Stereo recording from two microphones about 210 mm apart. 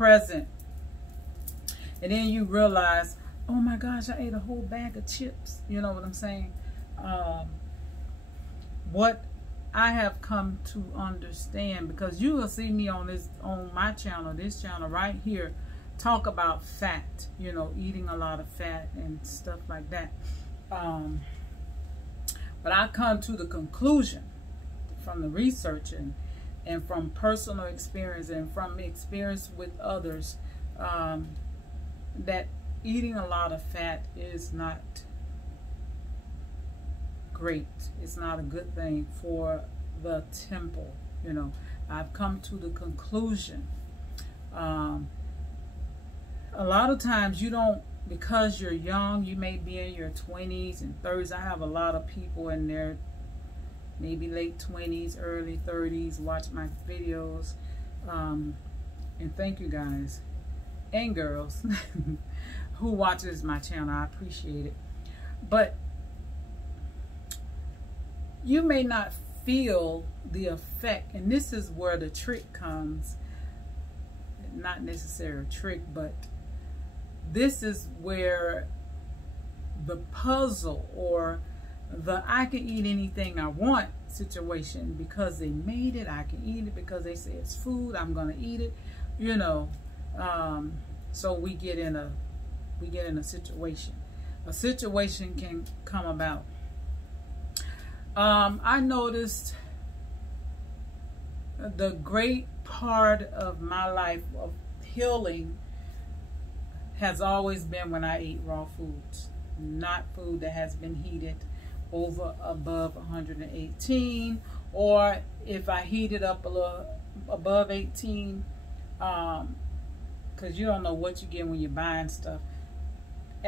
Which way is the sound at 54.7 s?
15° left (ahead or behind).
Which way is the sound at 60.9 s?
15° left (ahead or behind).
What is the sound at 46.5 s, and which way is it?
Speech, 10° left (ahead or behind).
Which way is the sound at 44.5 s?
15° left (ahead or behind).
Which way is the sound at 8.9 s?
10° left (ahead or behind).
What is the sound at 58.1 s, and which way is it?
Speech, 10° left (ahead or behind).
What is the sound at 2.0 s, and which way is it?
Speech, 10° left (ahead or behind).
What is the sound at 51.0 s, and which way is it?
Speech, 10° left (ahead or behind).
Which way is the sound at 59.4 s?
15° left (ahead or behind).